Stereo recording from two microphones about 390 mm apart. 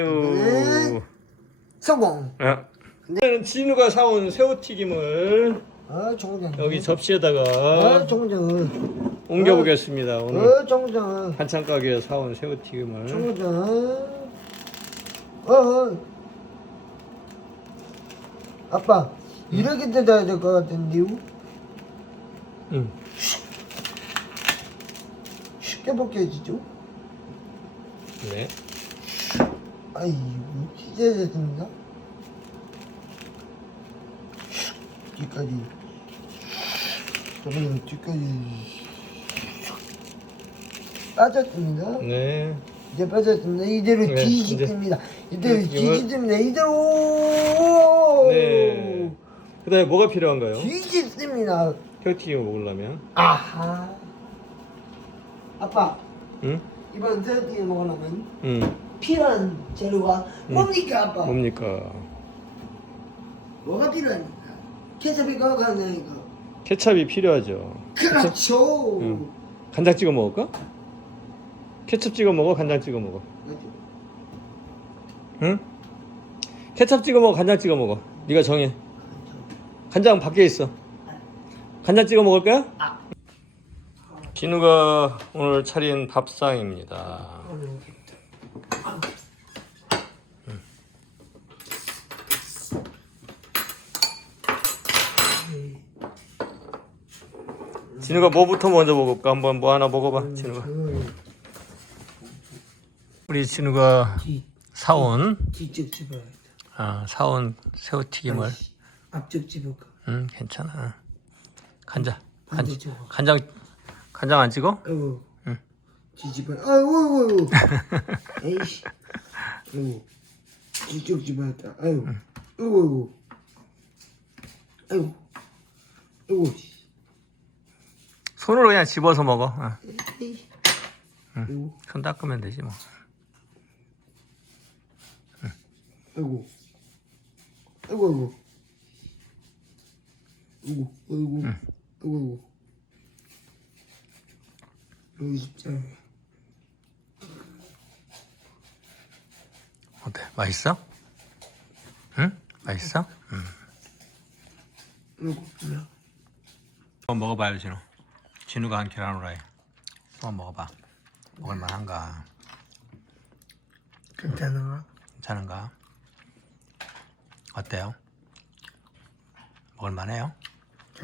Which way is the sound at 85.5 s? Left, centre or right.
Centre.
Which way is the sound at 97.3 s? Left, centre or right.
Centre.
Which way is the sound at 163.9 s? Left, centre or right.
Centre.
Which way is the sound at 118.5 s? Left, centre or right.
Centre.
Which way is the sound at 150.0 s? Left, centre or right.
Centre.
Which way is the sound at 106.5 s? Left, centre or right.
Centre.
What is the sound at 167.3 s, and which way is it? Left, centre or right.
Chewing, centre.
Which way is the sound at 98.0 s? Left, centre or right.
Centre.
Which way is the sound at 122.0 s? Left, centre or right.
Centre.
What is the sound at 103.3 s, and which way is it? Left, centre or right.
Speech, centre.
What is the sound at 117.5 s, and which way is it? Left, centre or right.
Chuckle, centre.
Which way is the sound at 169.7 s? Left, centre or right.
Centre.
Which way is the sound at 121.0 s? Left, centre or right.
Right.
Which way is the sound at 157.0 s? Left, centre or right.
Centre.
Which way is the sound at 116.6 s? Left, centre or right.
Centre.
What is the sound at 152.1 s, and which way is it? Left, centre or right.
Speech, centre.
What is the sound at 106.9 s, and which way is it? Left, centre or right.
Speech, centre.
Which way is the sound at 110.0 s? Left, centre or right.
Centre.